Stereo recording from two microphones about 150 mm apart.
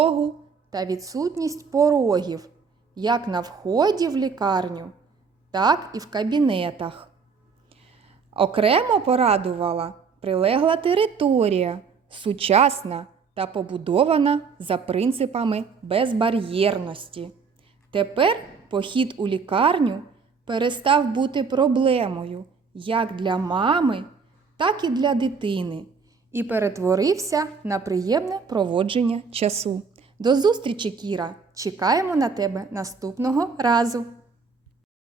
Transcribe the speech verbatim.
та відсутність порогів, як на вході в лікарню, так і в кабінетах. Окремо порадувала прилегла територія, сучасна та побудована за принципами безбар'єрності. Тепер похід у лікарню перестав бути проблемою як для мами, так і для дитини і перетворився на приємне проводження часу. До зустрічі, Кіра! Чекаємо на тебе наступного разу!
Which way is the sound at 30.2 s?
30° right (ahead or behind).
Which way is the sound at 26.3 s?
15° right (ahead or behind).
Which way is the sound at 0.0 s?
40° right (ahead or behind).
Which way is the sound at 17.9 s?
35° right (ahead or behind).